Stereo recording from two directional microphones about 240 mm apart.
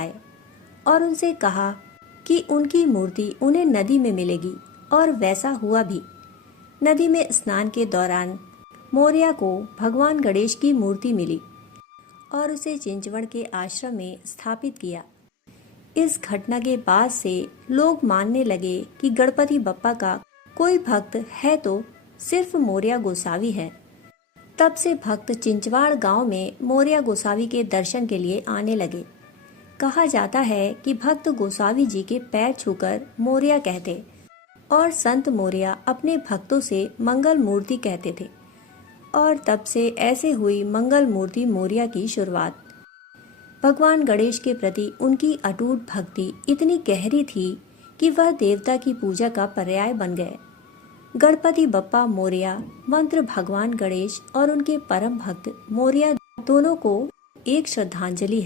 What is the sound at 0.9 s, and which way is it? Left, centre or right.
A woman's voice, left.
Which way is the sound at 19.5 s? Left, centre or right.
Left.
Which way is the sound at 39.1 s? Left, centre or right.
Left.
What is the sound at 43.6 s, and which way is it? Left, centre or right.
A woman's voice, left.